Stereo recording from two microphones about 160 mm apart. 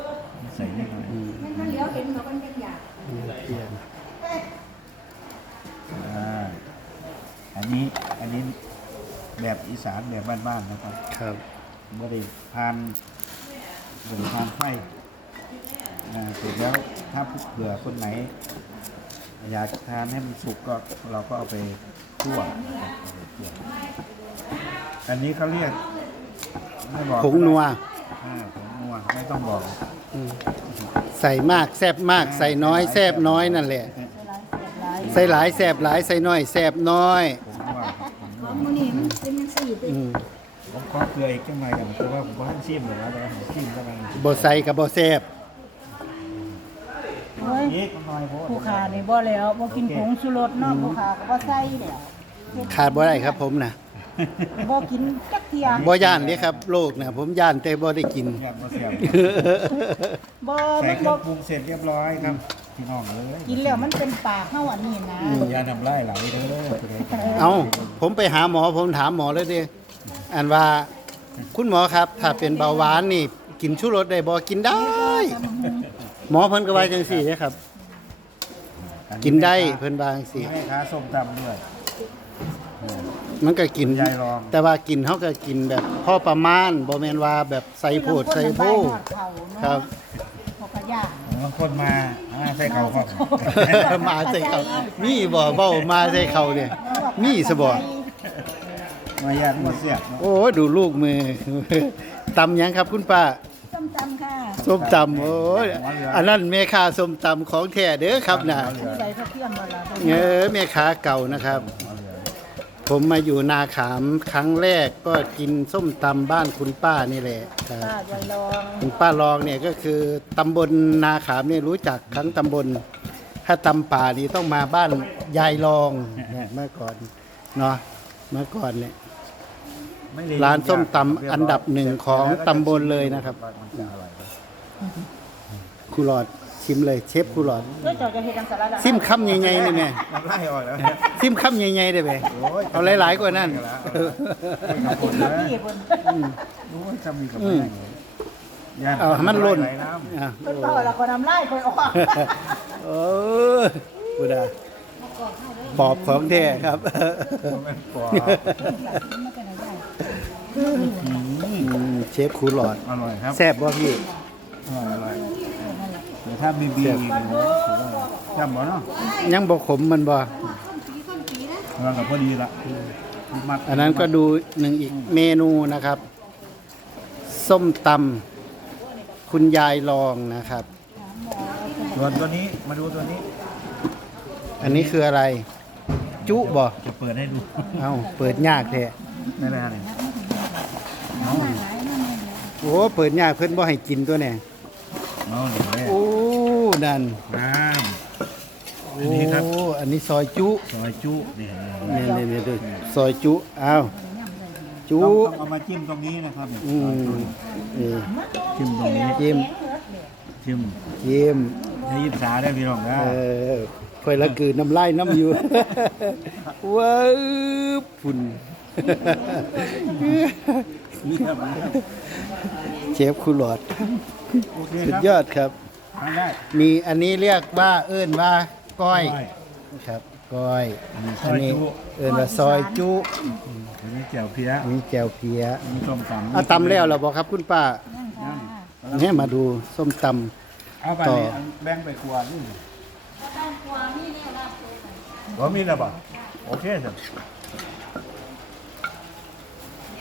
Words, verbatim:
ใส่นิดหน่อยมันเหลียวเห็นเราเป็นเป็นอย่างอ่าอันนี้อันนี้แบบอีสานแบบบ้านๆนะครับครับบริพานบริพานไฟเสร็จแล้วถ้าเผื่อคนไหนอยากทานให้มันสุกก็เราก็เอาไปคั่วอันนี้เขาเรียกไม่บอกผงนัวผงนัวไม่ต้องบอกใส่มากแซ่บมากใส่น้อยแซ่บน้อยนั่นแหละใส่หลายแซ่บหลายใส่น้อยแซ่บน้อยของมันนี่มันเป็นมันสีติผมขอเกลืออีกจังไงกันเพราะว่าผมว่าชิมหรือว่าจะหาชิมกันบ่ใส่กับบ่แซ่บผู้ขาเนี่ยบ่แล้วบ่กินผงชูรสเนาะผู้ขาก็บ่ใส่แล้วขาดบ่ได้ครับผมนะบ่กินจักเที่ยบ่ย่านเด้ครับโลกน่ะผมย่านแต่บ่ได้กินบ่แซ่บบ่ใส่เครื่องปรุงเสร็จเรียบร้อยครับพี่น้องเลยกินแล้วมันเป็นปากเฮาอันนี้นะอย่าทำลายไหลเด้อเอ้าผมไปหาหมอผมถามหมอเลยเด้อันว่าคุณหมอครับถ้าเป็นเบาหวานนี่กินชูรสได้บ่กินได้หมอเพิ่นก็ว่าจังซี่เด้ครับกินได้เพิ่นว่าจังซี่แม่ค้าส้มตำด้วยมันก็กินแต่ว่ากินเฮาก็กินแบบพอประมาณบ่แม่นว่าแบบใส่โพดใส่โพครับพอกระย่างบางคนมาใส่เขาครับมาใส่เขามีบ่เว้ามาใส่เขาเนี่ยมีซะบ่มายากบ่เสียบโอ้ดูลูกมือตำหยังครับคุณป้าส้มตำค่ะส้มตำโอ้ยอันนั้นแม่ค้าส้มตำของแท้เด้อครับน่ะใส่ข้าวเทียมบ่ล่ะเออแม่ค้าเก่านะครับผมมาอยู่นาขามครั้งแรกก็กินส้มตำบ้านคุณป้านี่แหละครับป้ายายรองคุณป้ารองเนี่ยก็คือตำบลนาขามเนี่ยรู้จักทั้งตำบลถ้าตำป่านี่ต้องมาบ้านยายรองเมื่อก่อนเนาะเมื่อก่อนเนี่ยร้านส้มตำอันดับหนึ่งของตำบลเลยนะครับครูหลอดชิมเลยเชฟครูหลอดซิมคำใหญ่ๆนี่ไงซิมคำใหญ่ๆได้ไหมเอาหลายๆกว่านั้นเอามันล่นเป็นเต่าแล้วก็น้ำลายคอยออกโอ้กูด่าปอบของแท้ครับเชฟครูหลอดอร่อยครับแซ่บบ่พี่อร่อยอร่อยแต่ถ้าบีบีจำบ่เนาะยังบ่ขมมันบ่มันก็พอดีละอันนั้นก็ดูหนึ่งอีกเมนูนะครับส้มตำคุณยายรองนะครับส่วนตัวนี้มาดูตัวนี้อันนี้คืออะไรจุบ่จะเปิดให้ดูเอ้าเปิดยากแท้นั่นแหละนี่โอ้เปิดยากเพิ่นบ่ให้กินตัวเนี่ยโอ้นั่นน้ำอันนี้ครับโอ้อันนี้ซอยจุซอยจุนี่นี่นี่ดูซอยจุอ้าวจุเอามาจิ้มตรงนี้นะครับอืมนี่จิ้มตรงนี้จิ้มจิ้มจิ้มให้ยิบสาได้พี่น้องนะเออค่อยละกืนน้ำลายน้ำอยู่ว้าวฝุ่นเชฟครูหลอดสุดยอดครับมีอันนี้เรียกว่าเอิ้นว่าก้อยครับก้อยอันนี้เอิ้นว่าซอยจุอันนี้แจ่วเพี้ยมีแจ่วเพี้ยมีส้มตำเอาตำแล้วเหรอบอกครับคุณป้าเนี่ยมาดูส้มตำต่อแบ่งไปครัวนี่ครัวมีเนี่ยลาบเลยมีนะบ่โอเคจ้ะ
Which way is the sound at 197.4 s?
70° left (ahead or behind).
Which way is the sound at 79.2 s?
5° left (ahead or behind).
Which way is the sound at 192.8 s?
20° left (ahead or behind).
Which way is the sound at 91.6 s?
65° left (ahead or behind).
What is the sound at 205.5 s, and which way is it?
Speech, 30° left (ahead or behind).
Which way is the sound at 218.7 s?
Centre (ahead or behind).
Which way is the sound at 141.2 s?
10° right (ahead or behind).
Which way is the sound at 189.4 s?
25° left (ahead or behind).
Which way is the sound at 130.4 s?
Centre (ahead or behind).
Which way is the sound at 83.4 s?
Centre (ahead or behind).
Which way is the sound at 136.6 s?
20° right (ahead or behind).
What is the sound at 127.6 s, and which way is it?
Speech, centre (ahead or behind).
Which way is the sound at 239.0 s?
Centre (ahead or behind).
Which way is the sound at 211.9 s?
60° left (ahead or behind).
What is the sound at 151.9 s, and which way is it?
A man's voice, 15° right (ahead or behind).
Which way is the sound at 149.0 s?
10° right (ahead or behind).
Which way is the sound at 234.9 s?
10° left (ahead or behind).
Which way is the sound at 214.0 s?
10° left (ahead or behind).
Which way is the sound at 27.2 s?
5° left (ahead or behind).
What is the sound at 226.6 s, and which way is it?
Speech, 5° left (ahead or behind).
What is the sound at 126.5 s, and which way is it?
Speech, 15° left (ahead or behind).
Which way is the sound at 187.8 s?
10° left (ahead or behind).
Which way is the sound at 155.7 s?
15° right (ahead or behind).